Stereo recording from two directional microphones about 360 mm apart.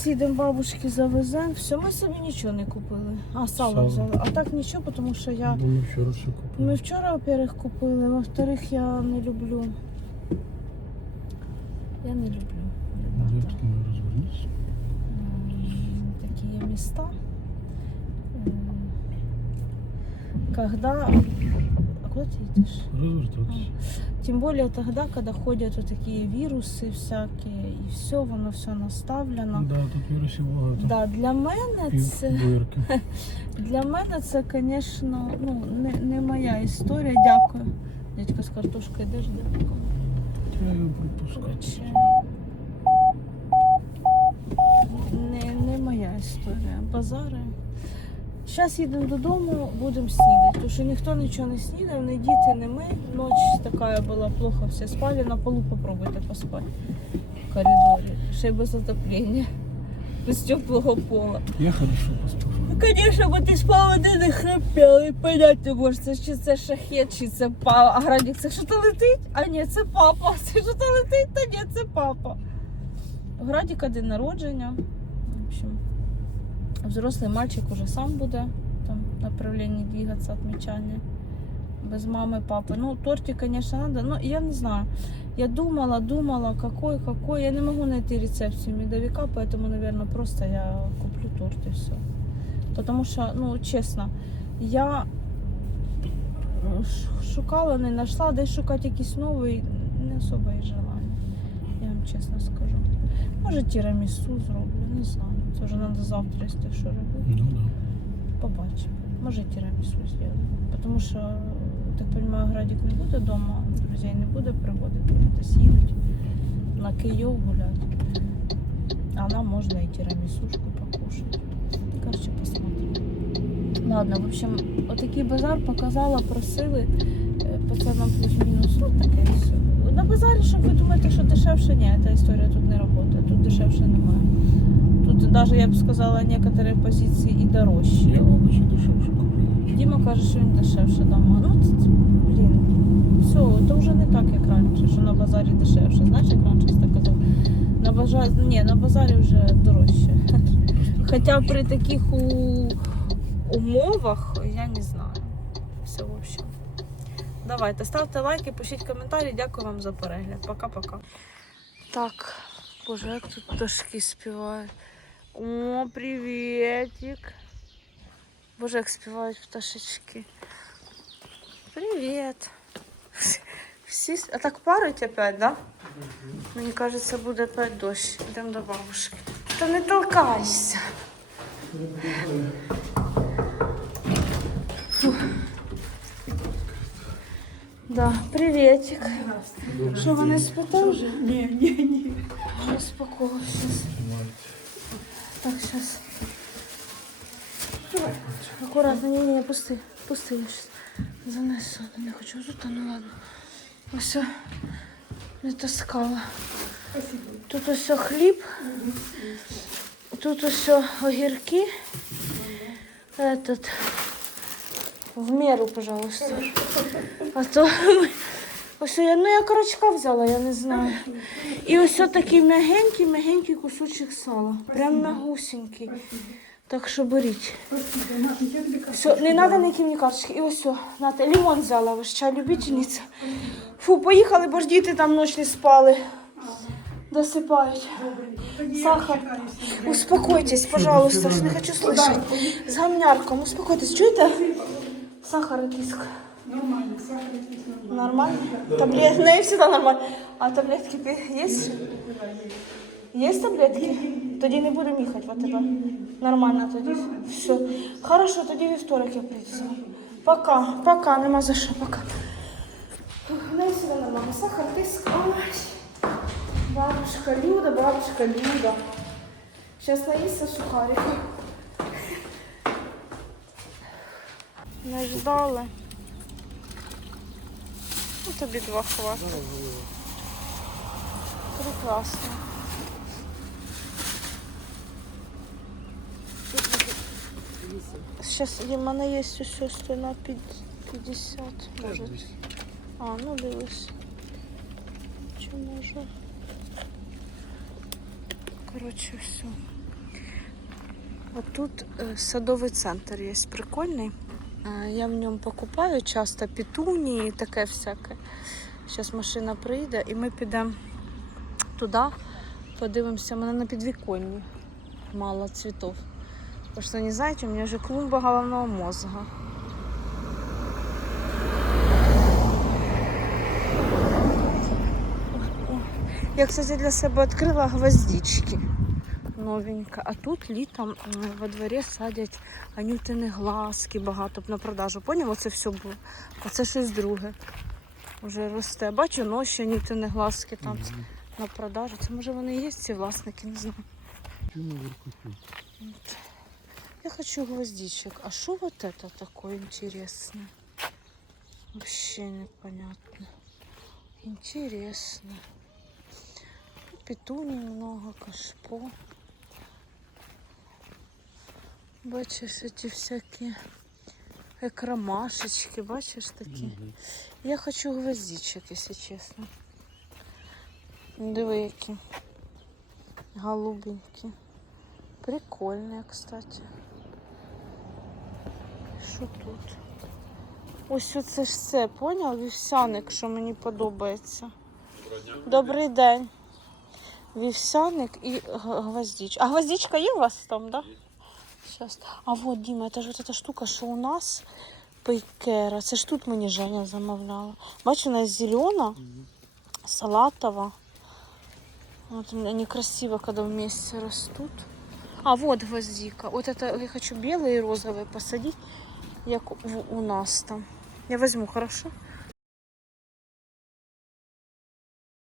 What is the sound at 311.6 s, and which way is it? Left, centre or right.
Vehicle, centre.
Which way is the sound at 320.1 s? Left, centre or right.
Centre.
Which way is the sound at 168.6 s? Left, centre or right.
Centre.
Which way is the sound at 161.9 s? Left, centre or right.
Centre.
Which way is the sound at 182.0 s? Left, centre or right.
Centre.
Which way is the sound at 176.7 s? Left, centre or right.
Centre.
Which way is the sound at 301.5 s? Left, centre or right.
Centre.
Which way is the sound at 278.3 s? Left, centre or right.
Centre.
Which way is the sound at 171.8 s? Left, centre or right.
Centre.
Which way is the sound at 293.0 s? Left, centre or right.
Centre.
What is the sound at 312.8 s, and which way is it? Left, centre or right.
Speech, centre.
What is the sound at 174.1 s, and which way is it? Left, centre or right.
A woman's voice, centre.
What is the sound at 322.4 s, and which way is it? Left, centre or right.
Vehicle, left.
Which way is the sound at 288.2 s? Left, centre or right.
Centre.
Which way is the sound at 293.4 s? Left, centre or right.
Right.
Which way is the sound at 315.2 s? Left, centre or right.
Centre.